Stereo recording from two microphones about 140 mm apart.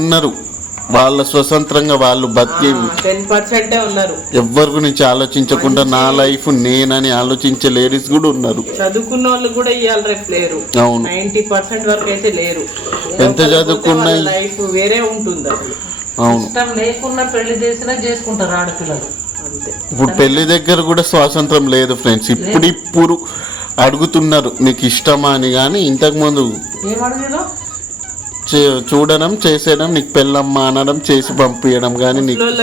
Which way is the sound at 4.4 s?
25° left (ahead or behind).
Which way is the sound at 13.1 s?
40° left (ahead or behind).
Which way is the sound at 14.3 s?
25° right (ahead or behind).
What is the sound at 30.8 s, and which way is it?
A man's voice, 30° left (ahead or behind).